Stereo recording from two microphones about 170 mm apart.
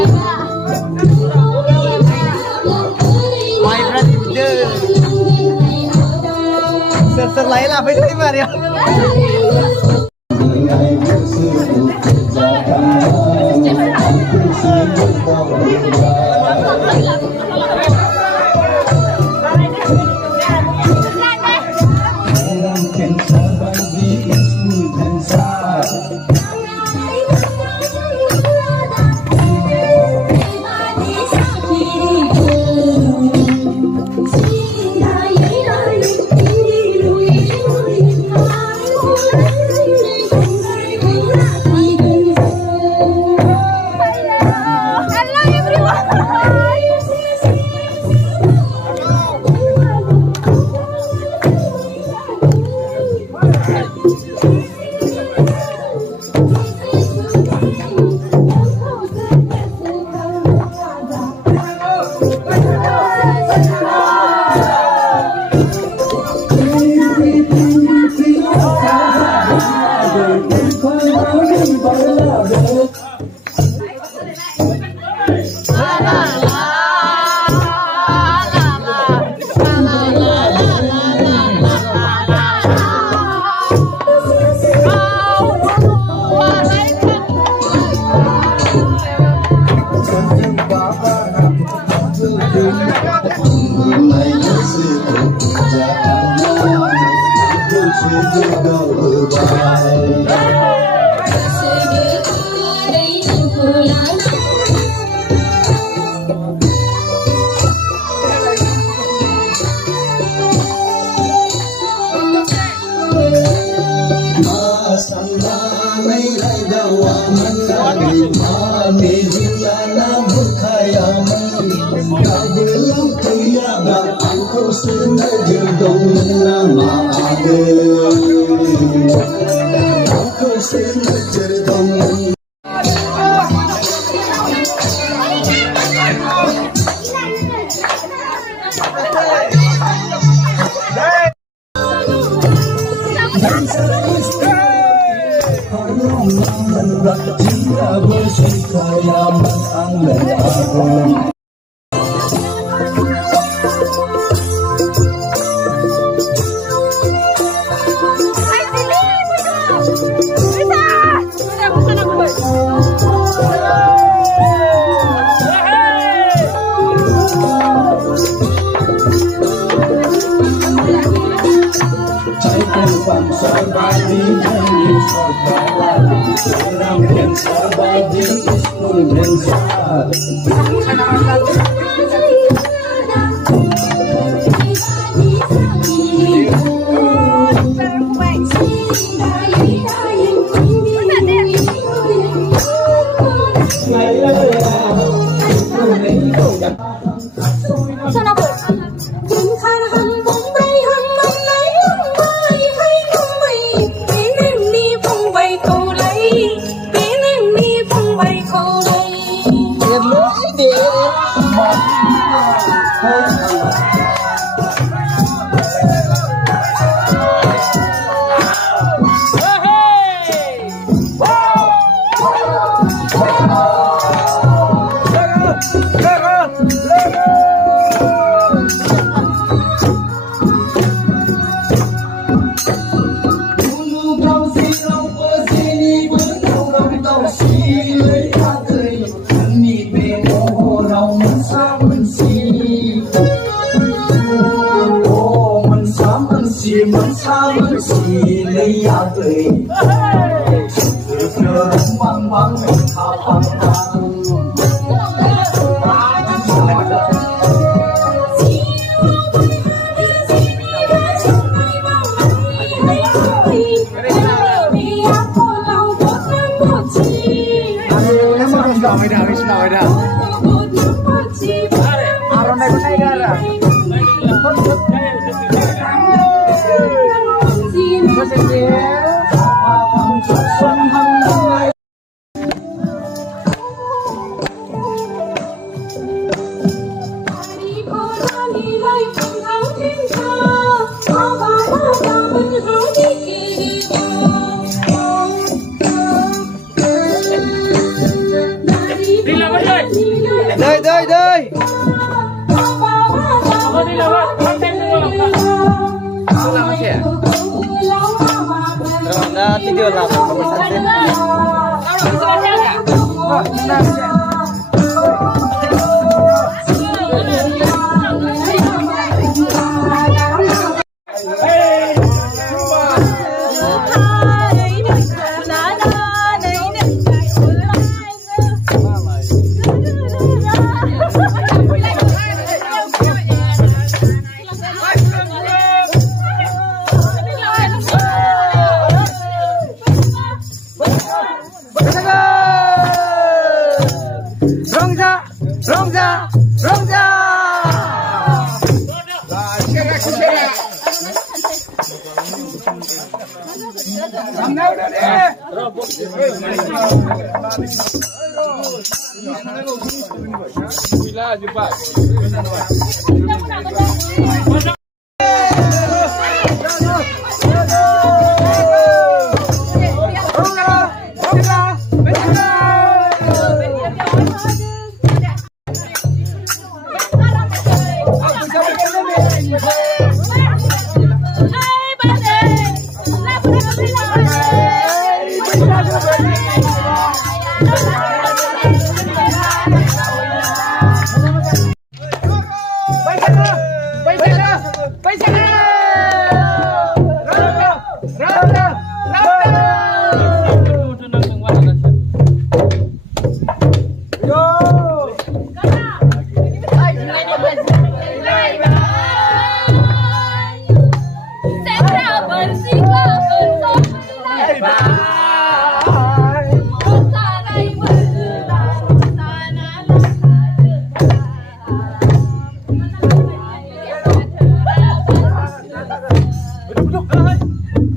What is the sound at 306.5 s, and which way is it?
Music, 60° right (ahead or behind).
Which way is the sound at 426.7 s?
Centre (ahead or behind).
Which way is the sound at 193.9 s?
50° right (ahead or behind).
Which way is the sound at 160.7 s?
5° right (ahead or behind).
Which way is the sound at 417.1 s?
25° right (ahead or behind).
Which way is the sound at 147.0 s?
15° right (ahead or behind).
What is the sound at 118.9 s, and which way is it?
Music, 65° left (ahead or behind).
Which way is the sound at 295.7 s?
55° left (ahead or behind).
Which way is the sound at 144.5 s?
65° left (ahead or behind).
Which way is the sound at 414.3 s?
50° left (ahead or behind).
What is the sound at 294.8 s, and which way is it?
Music, 40° left (ahead or behind).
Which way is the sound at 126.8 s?
25° left (ahead or behind).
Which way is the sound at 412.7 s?
20° right (ahead or behind).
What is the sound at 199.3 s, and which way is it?
Music, 20° left (ahead or behind).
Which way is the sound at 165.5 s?
60° left (ahead or behind).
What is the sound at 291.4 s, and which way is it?
Music, 20° left (ahead or behind).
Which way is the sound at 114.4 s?
35° left (ahead or behind).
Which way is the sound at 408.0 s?
50° left (ahead or behind).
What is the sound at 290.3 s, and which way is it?
Child singing, 5° right (ahead or behind).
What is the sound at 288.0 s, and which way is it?
Music, 5° right (ahead or behind).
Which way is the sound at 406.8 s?
25° left (ahead or behind).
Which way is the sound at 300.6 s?
Centre (ahead or behind).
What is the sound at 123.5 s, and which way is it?
Music, 40° left (ahead or behind).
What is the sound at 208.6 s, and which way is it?
Music, 25° right (ahead or behind).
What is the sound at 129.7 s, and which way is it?
Music, 60° left (ahead or behind).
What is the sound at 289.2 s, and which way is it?
Music, centre (ahead or behind).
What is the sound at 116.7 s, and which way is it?
Music, 75° left (ahead or behind).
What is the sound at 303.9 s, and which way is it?
Music, 10° left (ahead or behind).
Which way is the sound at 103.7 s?
70° left (ahead or behind).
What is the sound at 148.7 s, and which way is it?
Music, 30° right (ahead or behind).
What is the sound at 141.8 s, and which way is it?
Music, 30° right (ahead or behind).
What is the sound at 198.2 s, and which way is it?
Music, 5° left (ahead or behind).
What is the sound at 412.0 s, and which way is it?
Music, 5° right (ahead or behind).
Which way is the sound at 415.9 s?
25° left (ahead or behind).